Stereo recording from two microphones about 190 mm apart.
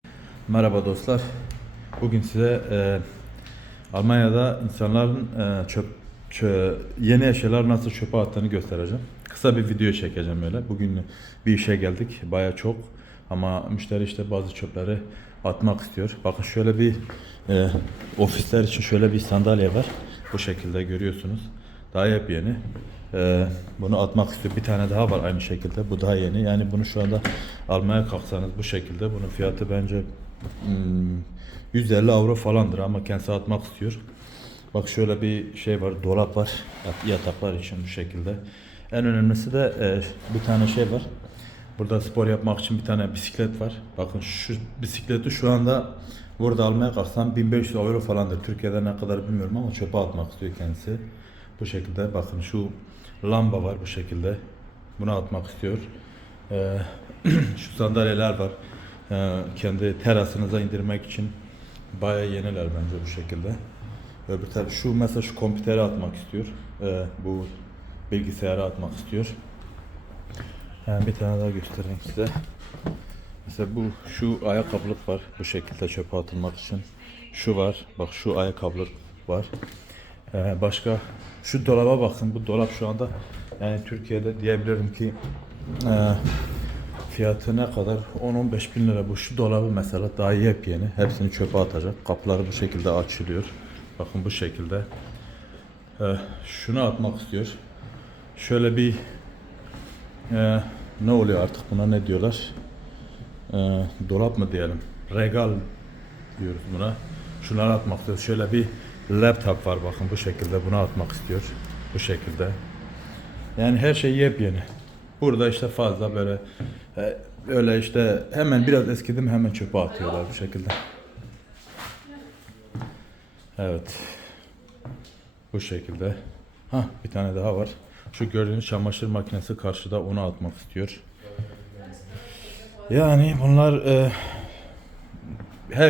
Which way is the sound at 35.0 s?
10° right (ahead or behind).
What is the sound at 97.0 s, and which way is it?
A man's voice, 25° right (ahead or behind).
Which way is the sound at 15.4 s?
15° right (ahead or behind).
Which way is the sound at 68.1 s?
10° right (ahead or behind).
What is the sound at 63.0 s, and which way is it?
A man's voice, 15° right (ahead or behind).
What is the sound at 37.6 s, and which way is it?
A man's voice, centre (ahead or behind).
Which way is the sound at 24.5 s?
5° right (ahead or behind).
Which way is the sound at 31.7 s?
25° right (ahead or behind).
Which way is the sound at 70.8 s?
10° right (ahead or behind).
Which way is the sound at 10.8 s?
20° right (ahead or behind).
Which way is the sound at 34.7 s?
25° right (ahead or behind).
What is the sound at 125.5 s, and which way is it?
A man's voice, 5° right (ahead or behind).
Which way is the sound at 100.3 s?
10° right (ahead or behind).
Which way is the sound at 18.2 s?
35° right (ahead or behind).